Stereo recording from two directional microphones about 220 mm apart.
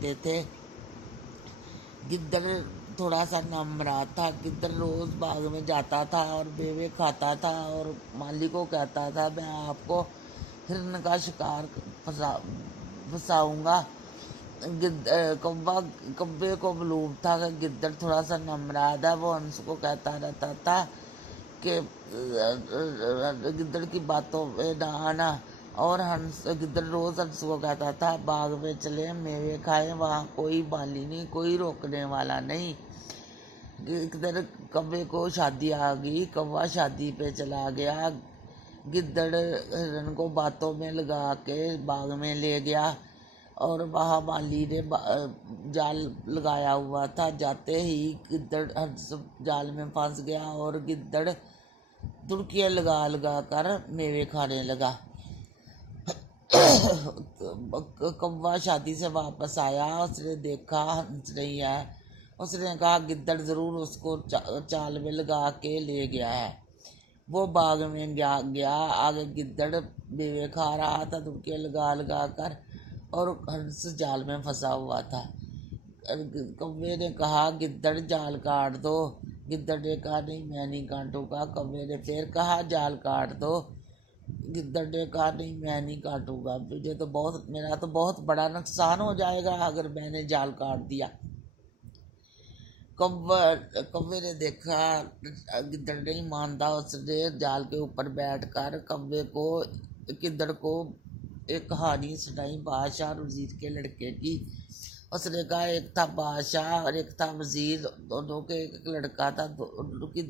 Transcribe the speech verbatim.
सकते थे। गिद्दड़ थोड़ा सा नमरा था। गिद्दड़ रोज़ बाग में जाता था और मेवे खाता था और माली को कहता था मैं आपको हिरन का शिकार फंसा फंसाऊँगा। गिद्दड़ कौवा कौवे को मालूम था कि गिद्दड़ थोड़ा सा नमराद है। वो हंस को कहता रहता था कि गिद्दड़ की बातों में ना आना। और हंस गिद्दड़ रोज़ हंस को कहता था बाग में चले मेवे खाएं, वहाँ कोई माली नहीं, कोई रोकने वाला नहीं। गिद्दड़ कौवे को शादी आ गई। कौवा शादी पे चला गया। गिद्दड़ हिरन को बातों में लगा के बाग में ले गया और वहाँ माली ने जाल लगाया हुआ था। जाते ही गिद्दड़ हंस जाल में फंस गया और गिद्दड़ दुड़कियाँ लगा लगा कर मेवे खाने लगा। कौवा शादी से वापस आया। उसने देखा हंस नहीं है। उसने कहा गिद्दड़ ज़रूर उसको चा, चाल में लगा के ले गया है। वो बाग में गया गया आगे गिद्दड़ मेवे खा रहा था दुड़कियाँ लगा लगा कर और हंस जाल में फंसा हुआ था। कौवे ने कहा गिद्दड़ जाल काट दो। गिद्दड़ ने कहा नहीं मैं नहीं काटूँगा। कौवे ने फिर कहा जाल काट दो। गिद्दड़ ने कहा नहीं मैं नहीं काटूँगा, मुझे तो बहुत मेरा तो बहुत बड़ा नुकसान हो जाएगा अगर मैंने जाल काट दिया। कौवा कौवे ने देखा गिद्दड़ नहीं मानता। उसने जाल के ऊपर बैठकर कौवे को गिद्दड़ को एक कहानी सुनाई बादशाह और वज़ीर के लड़के की। उसने कहा एक था बादशाह और एक था वज़ीर, दोनों के एक लड़का था। दोनों की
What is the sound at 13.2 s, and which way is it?
A man's voice, 15° right (ahead or behind).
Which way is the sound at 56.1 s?
20° right (ahead or behind).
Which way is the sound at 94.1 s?
40° right (ahead or behind).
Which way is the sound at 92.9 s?
25° right (ahead or behind).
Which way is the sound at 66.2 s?
20° right (ahead or behind).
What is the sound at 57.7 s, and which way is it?
A man's voice, 25° right (ahead or behind).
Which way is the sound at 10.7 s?
25° right (ahead or behind).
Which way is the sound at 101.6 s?
25° right (ahead or behind).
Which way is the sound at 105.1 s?
10° right (ahead or behind).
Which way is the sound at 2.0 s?
30° right (ahead or behind).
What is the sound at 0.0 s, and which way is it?
A man's voice, 30° right (ahead or behind).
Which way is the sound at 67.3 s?
20° right (ahead or behind).